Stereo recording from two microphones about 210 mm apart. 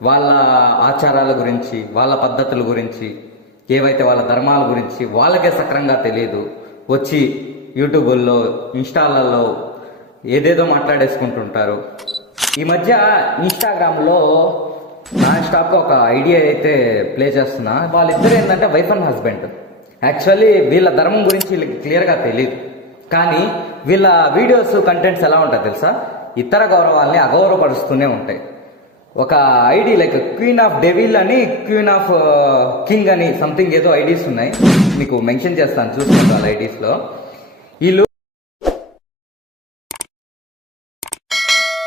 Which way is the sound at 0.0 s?
50° left (ahead or behind).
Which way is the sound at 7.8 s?
50° left (ahead or behind).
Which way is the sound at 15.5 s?
50° left (ahead or behind).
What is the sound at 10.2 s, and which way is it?
A man's voice, 50° left (ahead or behind).